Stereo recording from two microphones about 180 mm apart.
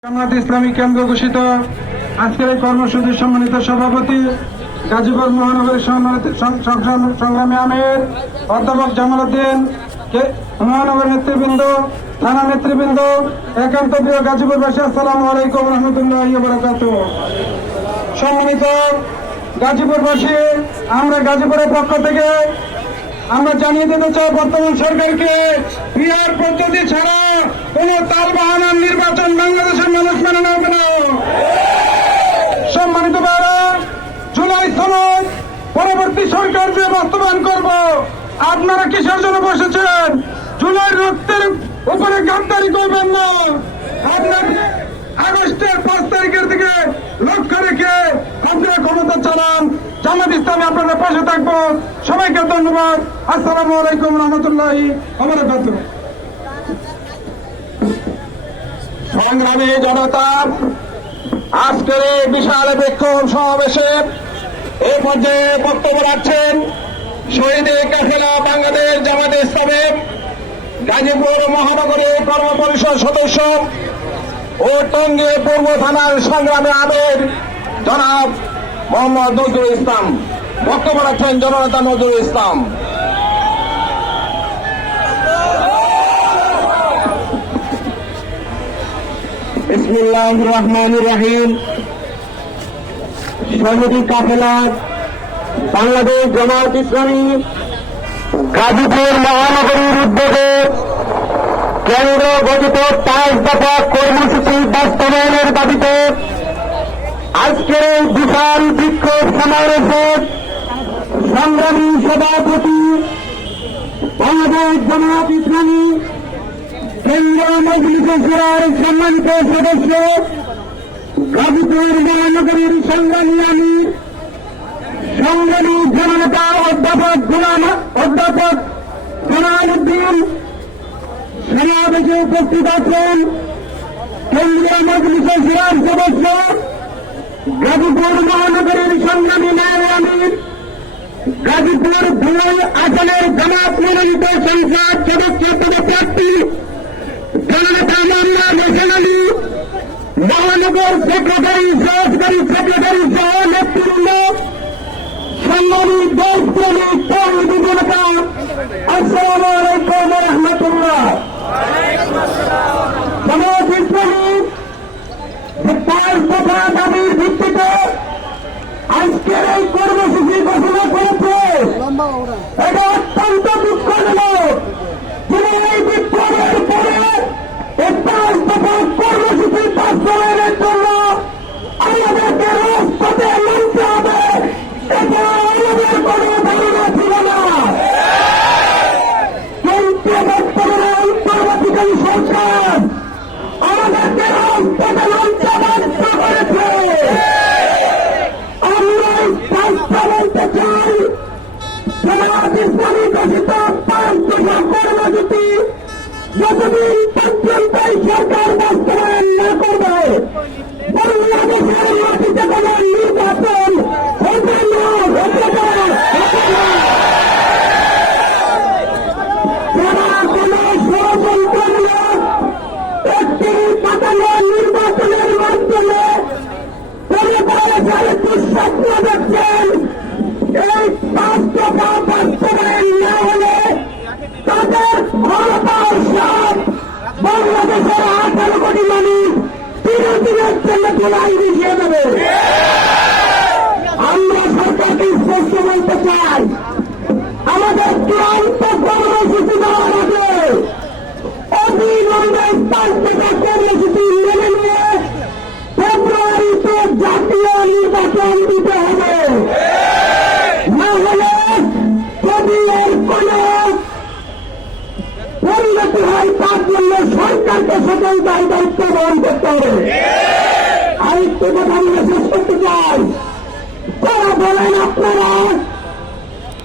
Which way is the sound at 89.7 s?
55° left (ahead or behind).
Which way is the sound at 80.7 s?
30° left (ahead or behind).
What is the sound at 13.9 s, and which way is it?
Speech, 15° left (ahead or behind).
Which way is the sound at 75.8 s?
20° left (ahead or behind).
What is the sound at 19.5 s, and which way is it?
A man's voice, 25° left (ahead or behind).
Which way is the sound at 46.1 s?
70° left (ahead or behind).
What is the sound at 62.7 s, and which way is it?
A man's voice, 20° left (ahead or behind).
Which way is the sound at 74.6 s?
30° left (ahead or behind).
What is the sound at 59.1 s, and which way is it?
A man's voice, 50° right (ahead or behind).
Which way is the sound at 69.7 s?
65° left (ahead or behind).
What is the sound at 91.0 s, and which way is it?
A man's voice, 55° left (ahead or behind).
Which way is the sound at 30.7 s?
50° left (ahead or behind).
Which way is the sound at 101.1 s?
Centre (ahead or behind).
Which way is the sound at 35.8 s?
10° left (ahead or behind).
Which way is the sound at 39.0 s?
Centre (ahead or behind).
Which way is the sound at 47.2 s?
90° left.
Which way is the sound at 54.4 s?
25° right (ahead or behind).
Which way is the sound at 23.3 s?
25° left (ahead or behind).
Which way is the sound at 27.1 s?
45° left (ahead or behind).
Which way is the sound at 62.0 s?
30° left (ahead or behind).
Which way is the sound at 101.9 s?
5° right (ahead or behind).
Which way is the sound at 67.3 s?
80° left.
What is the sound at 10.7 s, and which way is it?
A man's voice, 10° right (ahead or behind).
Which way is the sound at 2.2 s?
10° right (ahead or behind).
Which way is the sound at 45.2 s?
65° left (ahead or behind).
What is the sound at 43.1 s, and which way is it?
A man's voice, 40° left (ahead or behind).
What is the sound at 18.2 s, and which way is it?
A man's voice, 35° left (ahead or behind).